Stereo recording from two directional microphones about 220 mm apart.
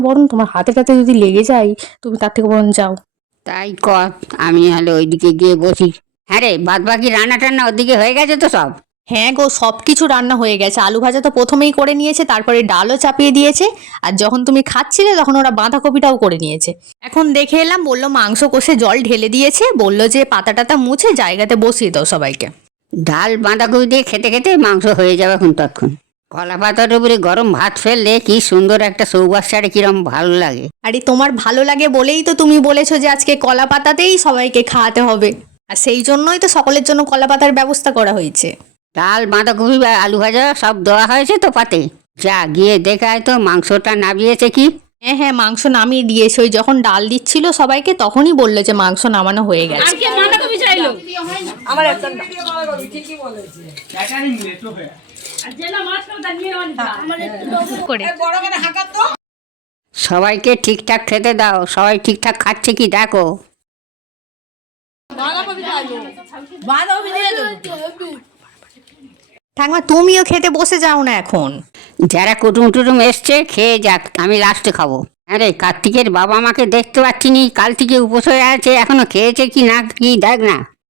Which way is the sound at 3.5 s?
50° right (ahead or behind).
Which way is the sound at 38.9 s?
50° right (ahead or behind).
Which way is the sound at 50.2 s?
50° right (ahead or behind).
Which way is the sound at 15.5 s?
30° right (ahead or behind).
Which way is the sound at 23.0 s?
50° right (ahead or behind).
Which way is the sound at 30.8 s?
35° right (ahead or behind).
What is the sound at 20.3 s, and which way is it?
Speech, 40° right (ahead or behind).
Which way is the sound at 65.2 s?
20° left (ahead or behind).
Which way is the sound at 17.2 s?
45° right (ahead or behind).